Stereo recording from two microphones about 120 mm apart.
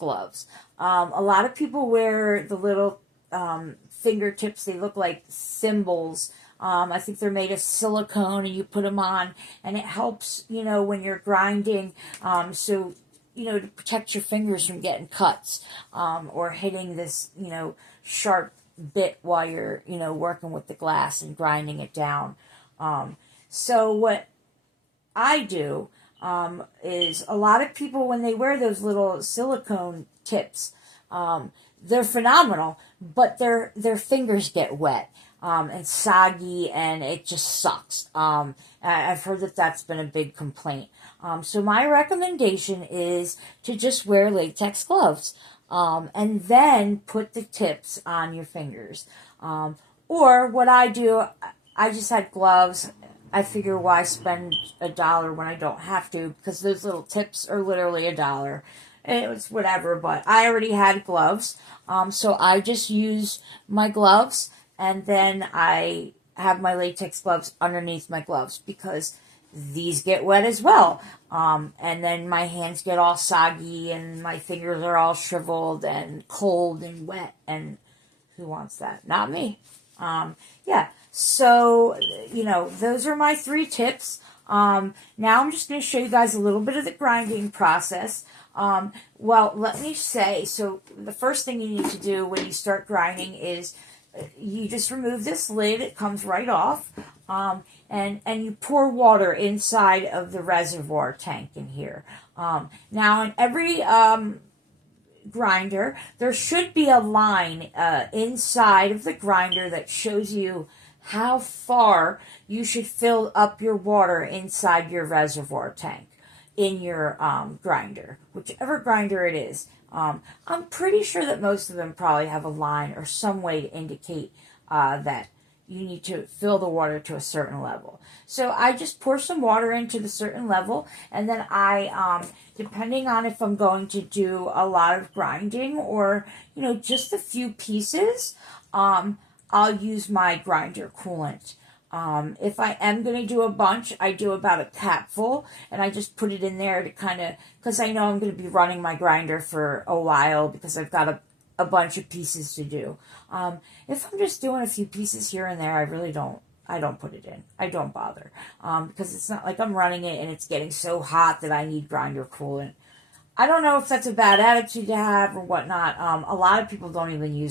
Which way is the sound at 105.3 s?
30° right (ahead or behind).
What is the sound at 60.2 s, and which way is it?
A woman's voice, 25° right (ahead or behind).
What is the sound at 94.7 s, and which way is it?
Speech, 25° right (ahead or behind).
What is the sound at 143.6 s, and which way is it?
A woman's voice, 35° right (ahead or behind).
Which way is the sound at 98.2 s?
30° right (ahead or behind).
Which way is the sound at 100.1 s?
25° right (ahead or behind).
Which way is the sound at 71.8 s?
35° right (ahead or behind).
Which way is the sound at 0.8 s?
30° right (ahead or behind).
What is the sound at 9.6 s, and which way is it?
Speech, 30° right (ahead or behind).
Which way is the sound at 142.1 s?
30° right (ahead or behind).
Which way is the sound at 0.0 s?
40° right (ahead or behind).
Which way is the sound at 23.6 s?
30° right (ahead or behind).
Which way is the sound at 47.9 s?
30° right (ahead or behind).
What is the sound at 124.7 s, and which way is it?
A woman's voice, 30° right (ahead or behind).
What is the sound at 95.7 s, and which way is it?
A woman's voice, 20° right (ahead or behind).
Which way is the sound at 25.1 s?
30° right (ahead or behind).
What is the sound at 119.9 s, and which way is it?
A woman's voice, 30° right (ahead or behind).